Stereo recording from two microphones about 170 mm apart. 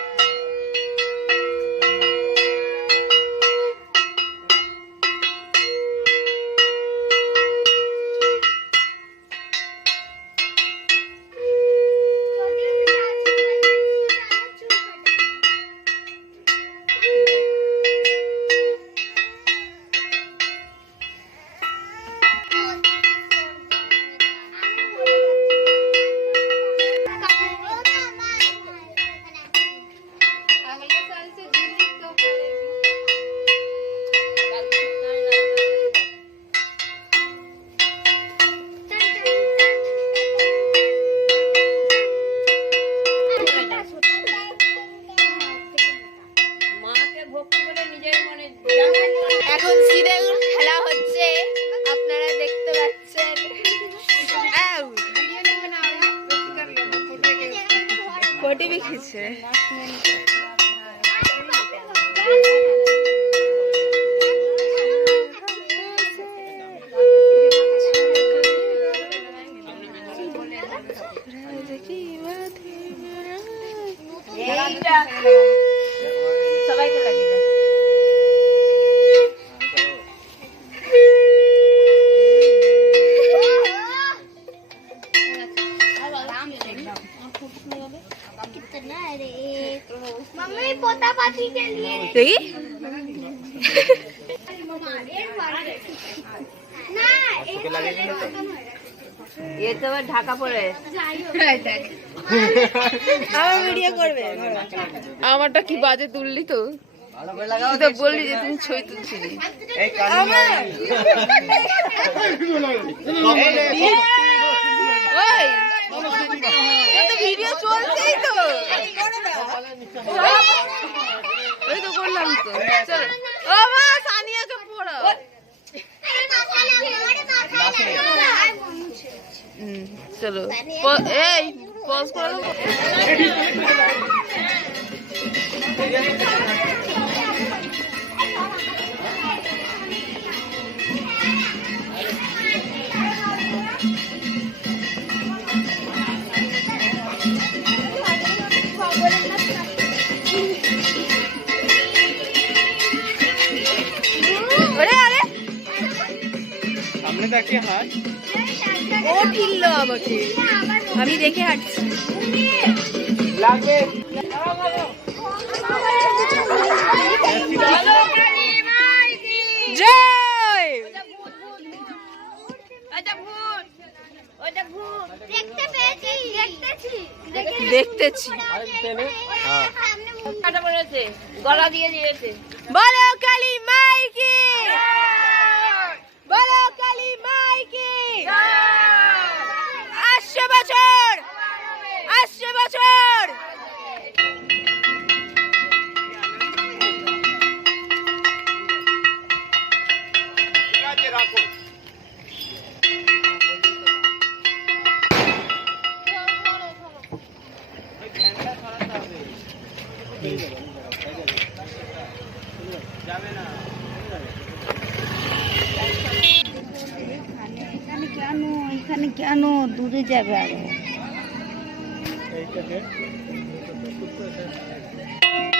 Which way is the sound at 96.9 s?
50° right (ahead or behind).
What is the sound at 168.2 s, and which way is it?
Child singing, 65° left (ahead or behind).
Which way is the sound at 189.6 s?
Centre (ahead or behind).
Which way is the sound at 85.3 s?
50° left (ahead or behind).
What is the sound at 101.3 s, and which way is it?
A woman's voice, 55° right (ahead or behind).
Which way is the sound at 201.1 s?
10° left (ahead or behind).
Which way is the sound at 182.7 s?
Centre (ahead or behind).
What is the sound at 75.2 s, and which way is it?
Music, 60° left (ahead or behind).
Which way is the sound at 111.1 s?
70° left (ahead or behind).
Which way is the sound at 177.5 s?
25° right (ahead or behind).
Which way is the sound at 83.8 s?
25° left (ahead or behind).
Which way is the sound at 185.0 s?
45° right (ahead or behind).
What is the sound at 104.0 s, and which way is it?
A woman's voice, 60° left (ahead or behind).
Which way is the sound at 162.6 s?
5° left (ahead or behind).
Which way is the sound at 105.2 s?
40° right (ahead or behind).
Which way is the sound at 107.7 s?
5° left (ahead or behind).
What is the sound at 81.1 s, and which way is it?
Shofar, 45° left (ahead or behind).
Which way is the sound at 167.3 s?
35° left (ahead or behind).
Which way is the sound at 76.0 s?
40° left (ahead or behind).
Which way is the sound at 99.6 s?
Centre (ahead or behind).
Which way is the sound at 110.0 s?
20° left (ahead or behind).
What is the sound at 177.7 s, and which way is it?
Speech, centre (ahead or behind).